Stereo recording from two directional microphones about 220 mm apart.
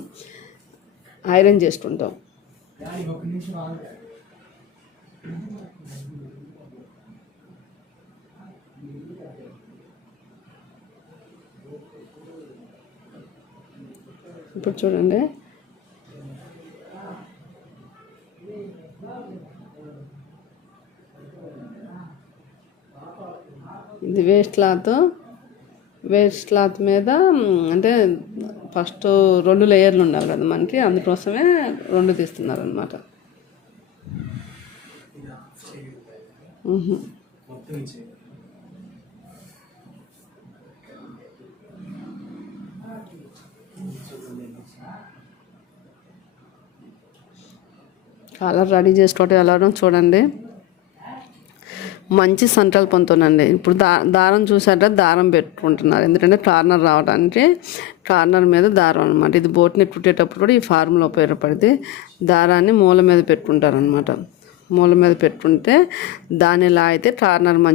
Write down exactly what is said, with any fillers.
Iron చేసుకుంటాం. ఇప్పుడు చూడండి, ఇది వేస్ట్ క్లాత్. వేస్ట్ క్లాత్ మీద అంటే ఫస్ట్ రెండు లేయర్లు ఉండాలి కదా మనకి, అందుకోసమే రెండు తీస్తున్నారు అనమాట. కలర్ రెడీ చేసుకోవటం ఎలానో చూడండి. మంచి సంకల్పంతోనండి. ఇప్పుడు దా దారం చూసాక దారం పెట్టుకుంటున్నారు, ఎందుకంటే కార్నర్ రావడానికి కార్నర్ మీద దారం అనమాట. ఇది బోట్ని కుట్టేటప్పుడు కూడా ఈ ఫార్ములా ఉపయోగపడితే దారాన్ని మూల మీద పెట్టుకుంటారనమాట. మూల మీద పెట్టుకుంటే దానిలా అయితే కార్నర్ మంచి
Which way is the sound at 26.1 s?
35° left (ahead or behind).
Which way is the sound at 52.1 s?
50° left (ahead or behind).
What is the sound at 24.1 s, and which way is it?
Speech, 35° left (ahead or behind).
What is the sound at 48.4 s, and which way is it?
Speech, 35° left (ahead or behind).